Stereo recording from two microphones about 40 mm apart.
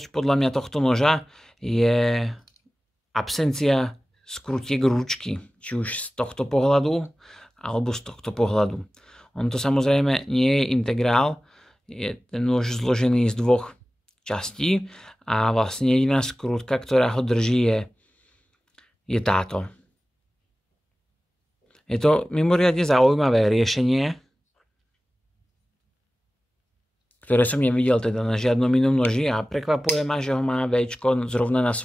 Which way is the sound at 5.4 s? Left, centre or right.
Left.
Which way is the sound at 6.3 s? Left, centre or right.
Centre.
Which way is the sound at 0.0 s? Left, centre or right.
Centre.